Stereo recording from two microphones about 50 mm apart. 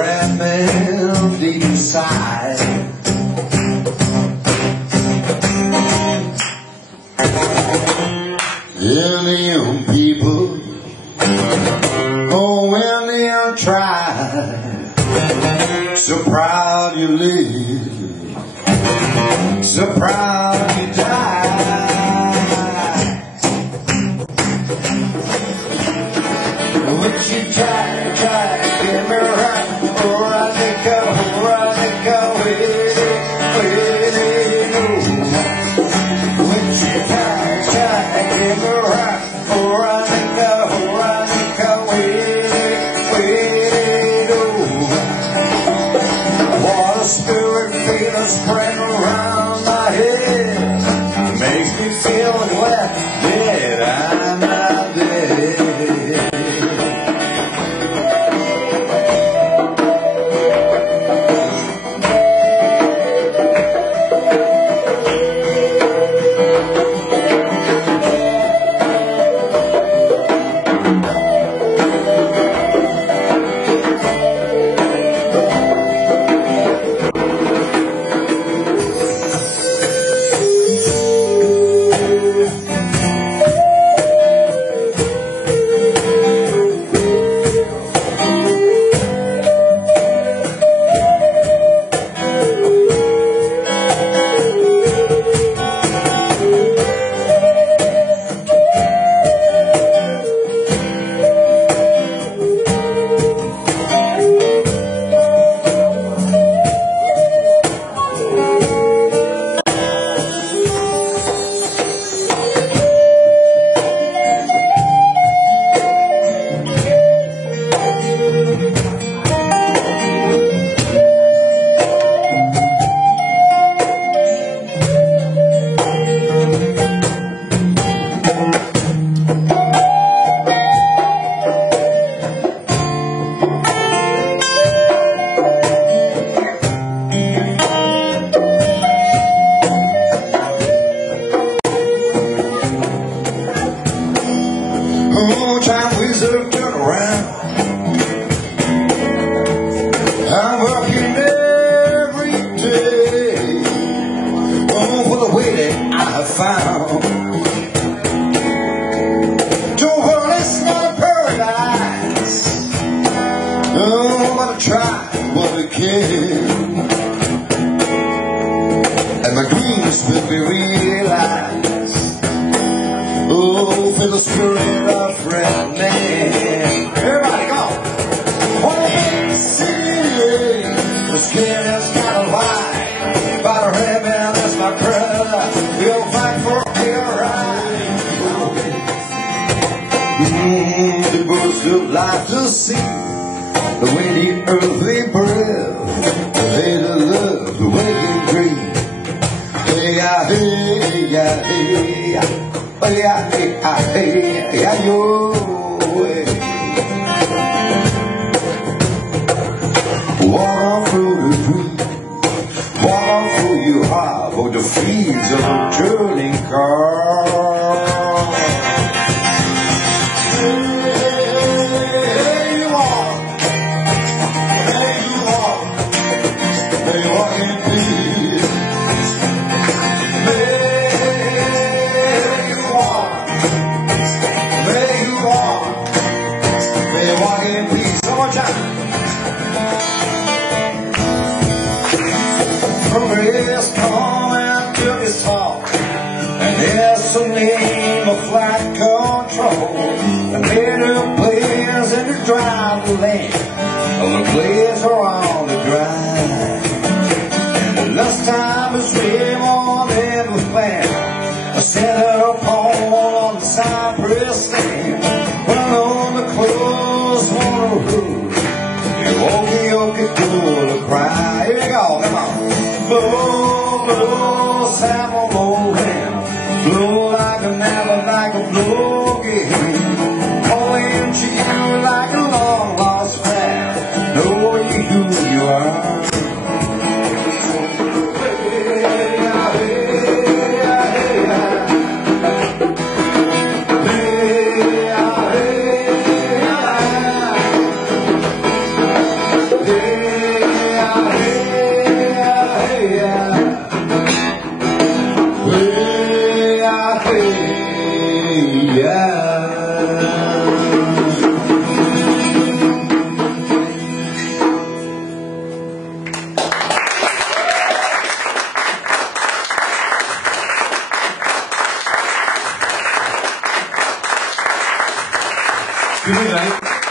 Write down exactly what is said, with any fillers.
caramel deep inside. And the young people, oh, when the young try, so proud you live, so proud you die. Would you try, try, get me right, oh, I think go, oh, I think go, wait, wait, oh. Would you try, try, get me right, oh, I think go, oh, I think go, wait, wait, oh. What a spirit feeling spread around my head, makes me feel glad that I'm not dead. Time wizard, turn around. I'm working every day. Oh, for the way that I have found. Don't worry, it's not paradise. Oh, I'm gonna try what I can. And my dreams will be realized. Oh, for the spirit of friend man. Everybody go. What a big city. The skin is kind of wide. By the red man, that's my crew. We'll fight for me, alright. Mm, the birds of life to see, the way the earthly breath, the way to love, the way to dream. Hey, yeah, hey, yeah, hey, hey, yeah, hey, hey, yeah, yo. Walk on through the dream, walk on through your heart, for the fields of a turning car. Hey, you walk, hey, you walk, hey, walk in peace. Hey, you walk, hey, you walk, hey, walk in peace. One more time. Progress coming to this fall, and it's the name of flight control. And better players in the dry land, the players are on the drive. And last time is way more than was planned. I set up on the cypress sand, run on the clothes on the hood. You won't be okay to the cry. Here we go, come on. Blow, blow, Sam blow down. Blow like a never like a blow game. Calling to you like a long lost friend. Know who you are. Good night.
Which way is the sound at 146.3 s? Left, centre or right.
Left.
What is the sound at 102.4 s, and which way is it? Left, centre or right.
Music, left.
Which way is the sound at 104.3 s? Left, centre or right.
Left.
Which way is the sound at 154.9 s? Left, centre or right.
Centre.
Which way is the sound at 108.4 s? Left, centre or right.
Left.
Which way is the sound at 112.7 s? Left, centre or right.
Left.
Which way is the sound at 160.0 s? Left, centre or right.
Centre.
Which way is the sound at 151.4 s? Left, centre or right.
Centre.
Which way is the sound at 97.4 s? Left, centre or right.
Left.